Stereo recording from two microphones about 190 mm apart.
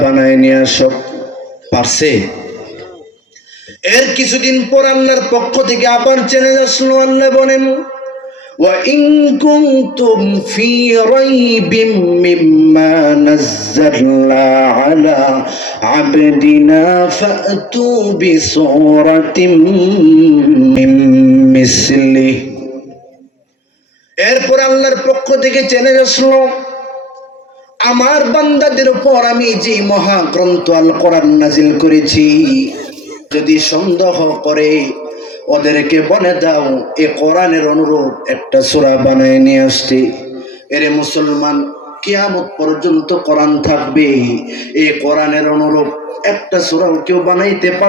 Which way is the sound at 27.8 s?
60° left (ahead or behind).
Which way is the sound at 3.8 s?
65° left (ahead or behind).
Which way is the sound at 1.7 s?
60° left (ahead or behind).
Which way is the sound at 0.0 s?
70° left (ahead or behind).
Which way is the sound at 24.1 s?
60° left (ahead or behind).